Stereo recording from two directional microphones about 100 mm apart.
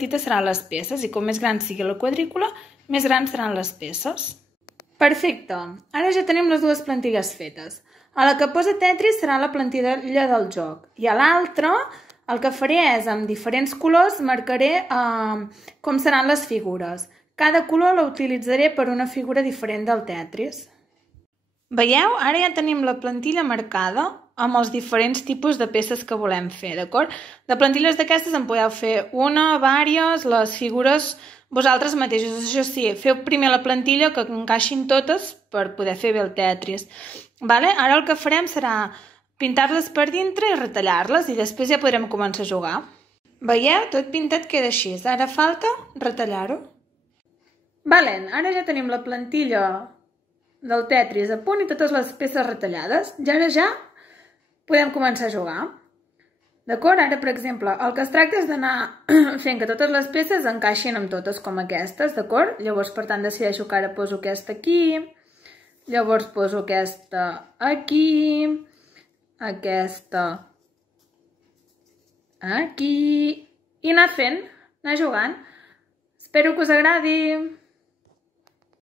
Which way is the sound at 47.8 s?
15° right (ahead or behind).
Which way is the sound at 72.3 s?
15° right (ahead or behind).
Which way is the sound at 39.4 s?
10° left (ahead or behind).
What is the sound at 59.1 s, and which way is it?
A woman's voice, 15° right (ahead or behind).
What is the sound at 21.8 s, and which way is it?
A woman's voice, 10° left (ahead or behind).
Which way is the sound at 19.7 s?
Centre (ahead or behind).